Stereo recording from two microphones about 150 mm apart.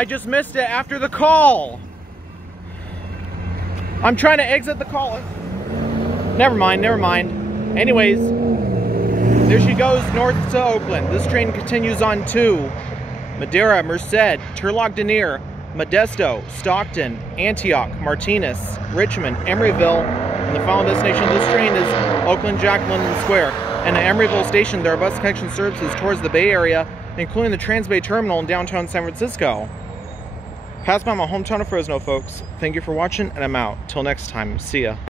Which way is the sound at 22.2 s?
5° left (ahead or behind).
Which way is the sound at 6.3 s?
10° left (ahead or behind).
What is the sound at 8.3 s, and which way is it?
Vehicle, 75° right (ahead or behind).